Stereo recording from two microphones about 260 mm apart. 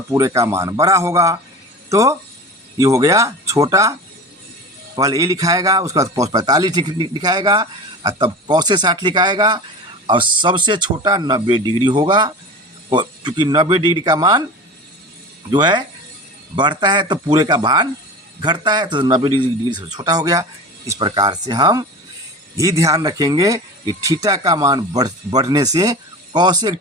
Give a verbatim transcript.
पूरे का मान। बड़ा होगा तो ये हो गया छोटा, पहले ये लिखाएगा, उसके बाद कॉस पैंतालीस लिखाएगा और तब कॉस साठ लिखाएगा और सबसे छोटा नब्बे डिग्री होगा, क्योंकि नब्बे डिग्री का मान जो है बढ़ता है तो पूरे का मान घटता है, तो नब्बे डिग्री से छोटा हो गया। इस प्रकार से हम ये ध्यान रखेंगे कि थीटा का मान बढ़ बढ़ने से कॉसेक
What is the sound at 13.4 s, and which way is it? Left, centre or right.
Speech, centre.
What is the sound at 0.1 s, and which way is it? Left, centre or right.
A man's voice, centre.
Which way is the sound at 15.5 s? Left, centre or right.
Centre.